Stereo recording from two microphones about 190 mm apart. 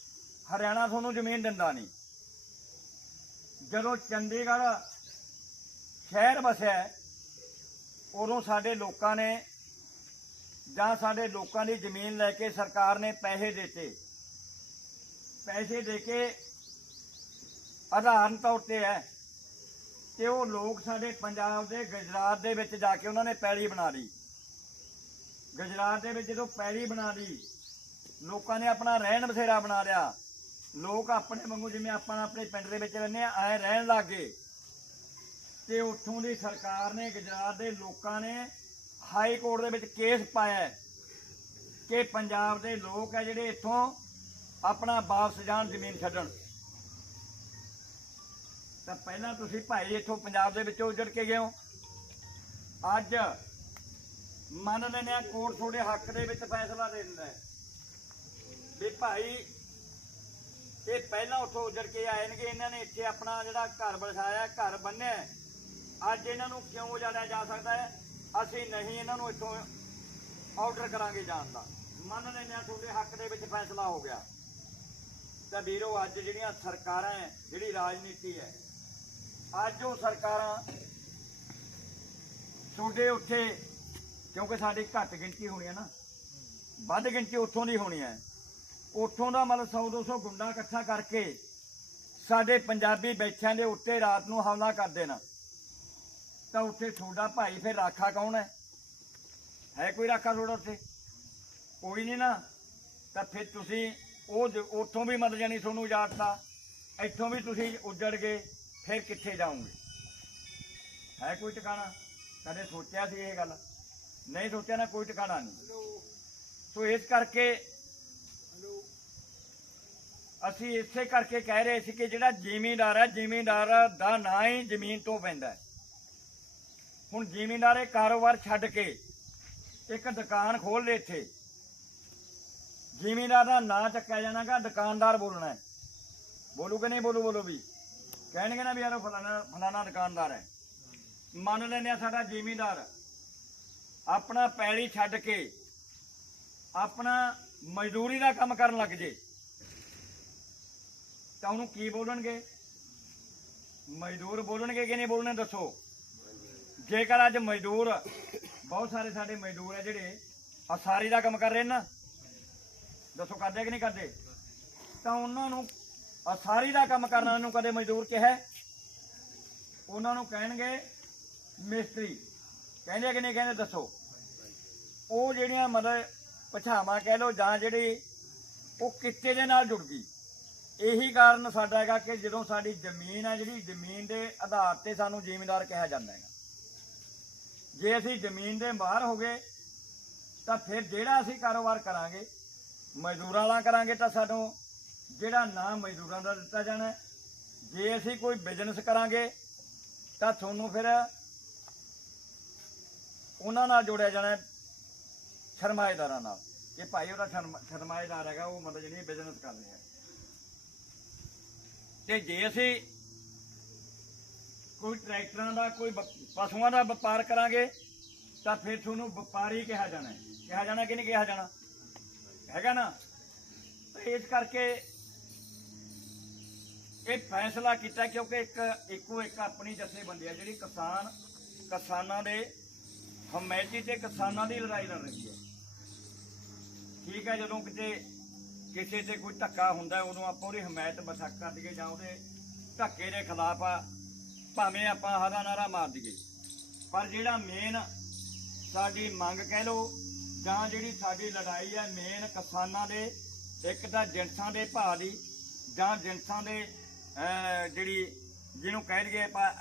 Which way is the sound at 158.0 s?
50° right (ahead or behind).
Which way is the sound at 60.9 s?
10° left (ahead or behind).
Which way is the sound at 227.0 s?
10° left (ahead or behind).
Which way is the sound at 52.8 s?
20° left (ahead or behind).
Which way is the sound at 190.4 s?
15° left (ahead or behind).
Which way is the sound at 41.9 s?
15° left (ahead or behind).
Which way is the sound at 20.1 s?
10° left (ahead or behind).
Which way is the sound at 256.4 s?
Centre (ahead or behind).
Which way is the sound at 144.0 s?
5° left (ahead or behind).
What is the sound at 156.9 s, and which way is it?
Speech, centre (ahead or behind).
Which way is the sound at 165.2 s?
10° left (ahead or behind).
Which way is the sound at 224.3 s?
10° left (ahead or behind).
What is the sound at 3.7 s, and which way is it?
Speech, 10° left (ahead or behind).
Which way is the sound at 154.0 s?
Centre (ahead or behind).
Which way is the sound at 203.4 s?
20° left (ahead or behind).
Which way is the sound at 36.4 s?
10° left (ahead or behind).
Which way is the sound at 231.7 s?
10° left (ahead or behind).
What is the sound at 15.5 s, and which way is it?
Speech, 10° left (ahead or behind).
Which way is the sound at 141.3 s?
5° left (ahead or behind).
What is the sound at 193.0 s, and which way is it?
Speech, 20° left (ahead or behind).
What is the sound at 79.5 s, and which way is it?
Speech, 20° left (ahead or behind).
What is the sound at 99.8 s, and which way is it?
Speech, 10° left (ahead or behind).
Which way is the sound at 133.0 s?
10° left (ahead or behind).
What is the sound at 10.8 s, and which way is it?
Speech, 10° left (ahead or behind).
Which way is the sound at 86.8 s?
10° left (ahead or behind).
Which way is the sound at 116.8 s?
10° left (ahead or behind).